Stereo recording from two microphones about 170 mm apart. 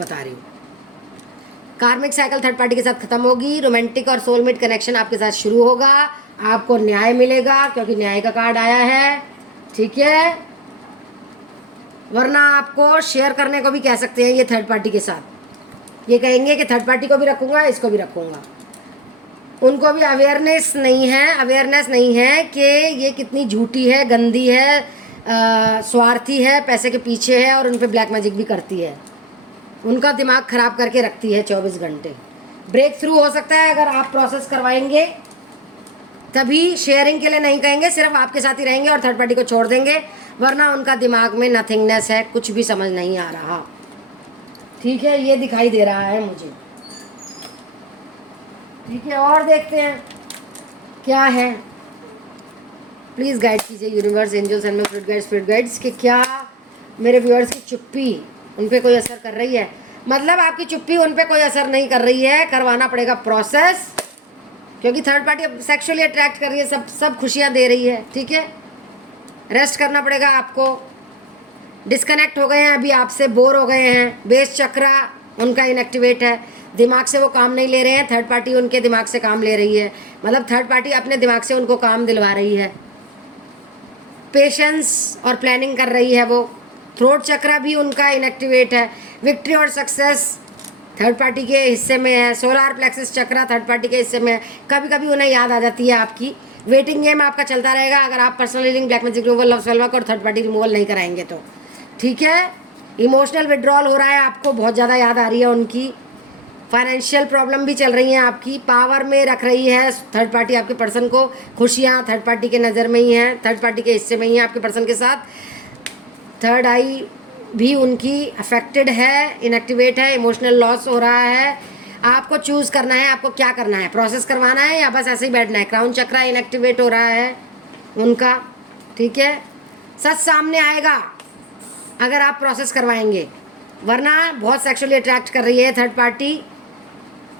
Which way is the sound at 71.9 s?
60° right (ahead or behind).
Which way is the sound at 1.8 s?
60° right (ahead or behind).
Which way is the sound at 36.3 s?
60° right (ahead or behind).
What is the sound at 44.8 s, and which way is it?
Speech, 60° right (ahead or behind).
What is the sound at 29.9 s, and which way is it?
Speech, 65° right (ahead or behind).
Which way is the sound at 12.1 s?
70° right (ahead or behind).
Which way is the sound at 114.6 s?
60° right (ahead or behind).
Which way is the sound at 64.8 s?
55° right (ahead or behind).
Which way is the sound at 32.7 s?
55° right (ahead or behind).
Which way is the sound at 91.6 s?
60° right (ahead or behind).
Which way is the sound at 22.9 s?
55° right (ahead or behind).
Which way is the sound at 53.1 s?
55° right (ahead or behind).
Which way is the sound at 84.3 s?
55° right (ahead or behind).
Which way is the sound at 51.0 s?
55° right (ahead or behind).